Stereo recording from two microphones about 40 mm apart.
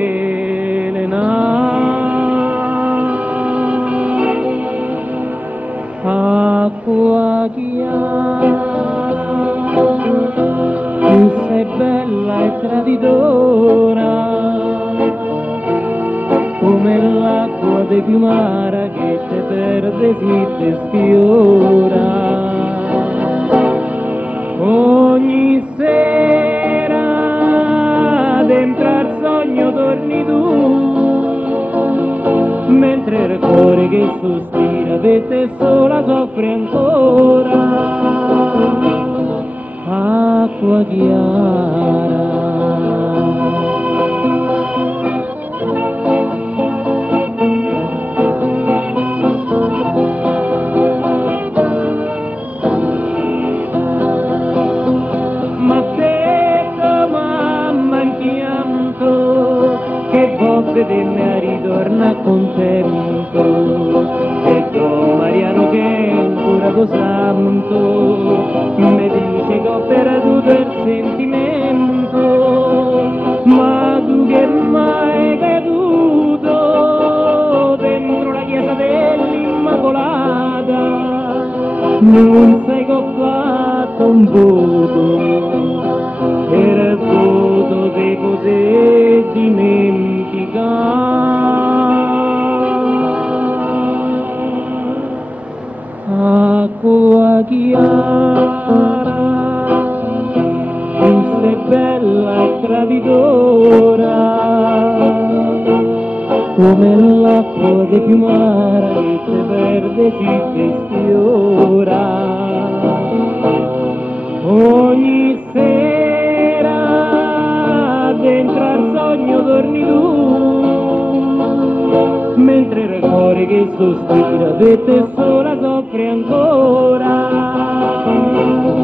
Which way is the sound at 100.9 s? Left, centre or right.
Right.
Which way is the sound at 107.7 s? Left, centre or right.
Right.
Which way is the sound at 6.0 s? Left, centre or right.
Right.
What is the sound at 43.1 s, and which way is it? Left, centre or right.
Organ, right.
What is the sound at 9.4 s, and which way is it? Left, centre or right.
Music, right.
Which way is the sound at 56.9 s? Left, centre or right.
Right.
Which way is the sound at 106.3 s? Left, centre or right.
Right.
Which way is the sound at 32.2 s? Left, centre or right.
Right.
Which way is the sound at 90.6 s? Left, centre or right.
Right.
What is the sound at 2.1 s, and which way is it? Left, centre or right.
Music, right.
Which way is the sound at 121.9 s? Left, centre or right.
Right.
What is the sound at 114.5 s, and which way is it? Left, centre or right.
Music, right.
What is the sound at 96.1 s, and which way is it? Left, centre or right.
Mantra, right.